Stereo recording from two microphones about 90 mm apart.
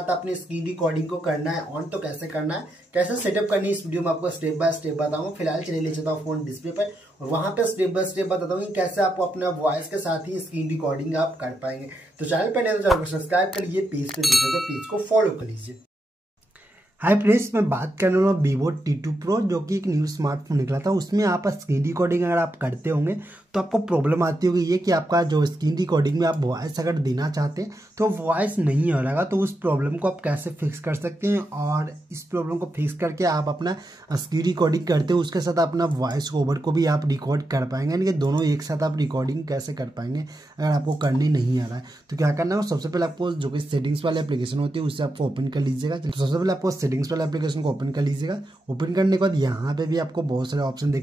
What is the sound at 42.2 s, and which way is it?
Speech, 35° right (ahead or behind).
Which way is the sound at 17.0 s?
25° right (ahead or behind).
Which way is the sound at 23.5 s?
5° right (ahead or behind).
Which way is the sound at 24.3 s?
45° right (ahead or behind).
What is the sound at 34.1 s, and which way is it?
Speech, 45° right (ahead or behind).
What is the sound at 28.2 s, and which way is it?
Speech, 20° right (ahead or behind).